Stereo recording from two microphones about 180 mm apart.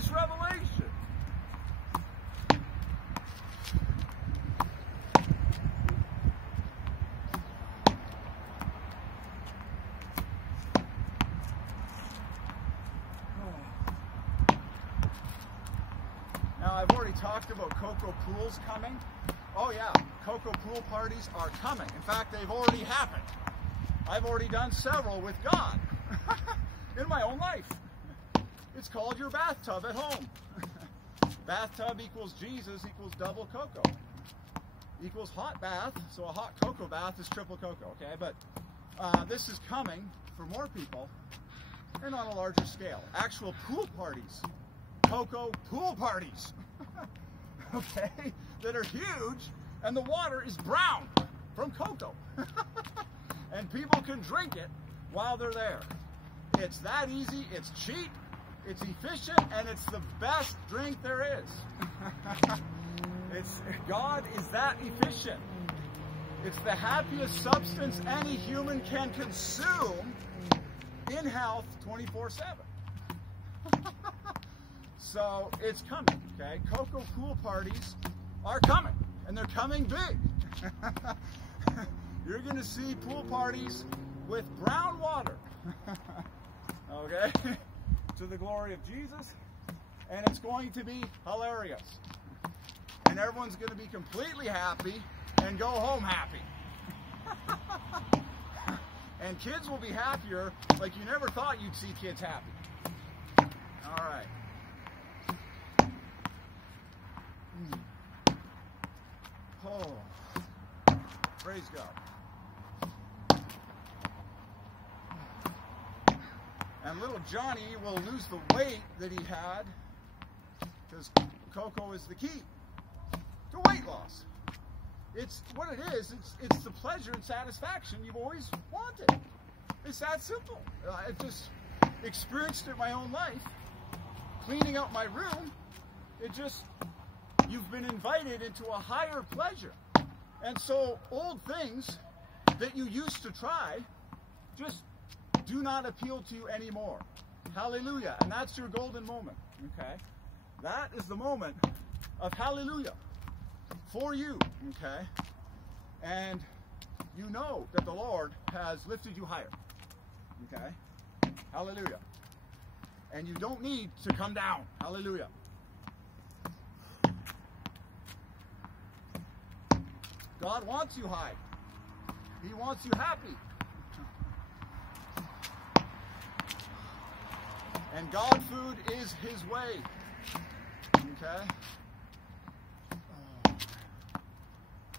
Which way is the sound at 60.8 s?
5° left (ahead or behind).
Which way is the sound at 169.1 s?
15° left (ahead or behind).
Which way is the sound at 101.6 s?
30° left (ahead or behind).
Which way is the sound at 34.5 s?
15° left (ahead or behind).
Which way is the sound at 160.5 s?
15° left (ahead or behind).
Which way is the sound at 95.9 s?
25° left (ahead or behind).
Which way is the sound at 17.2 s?
10° left (ahead or behind).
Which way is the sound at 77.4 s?
25° left (ahead or behind).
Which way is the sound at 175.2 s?
5° right (ahead or behind).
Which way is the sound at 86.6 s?
10° left (ahead or behind).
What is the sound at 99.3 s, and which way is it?
Speech, 25° left (ahead or behind).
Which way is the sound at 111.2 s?
Centre (ahead or behind).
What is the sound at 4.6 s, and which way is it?
Chop, 5° left (ahead or behind).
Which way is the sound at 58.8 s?
10° left (ahead or behind).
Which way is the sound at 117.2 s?
25° left (ahead or behind).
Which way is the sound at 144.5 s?
10° left (ahead or behind).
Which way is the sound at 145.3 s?
15° left (ahead or behind).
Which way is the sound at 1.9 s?
15° left (ahead or behind).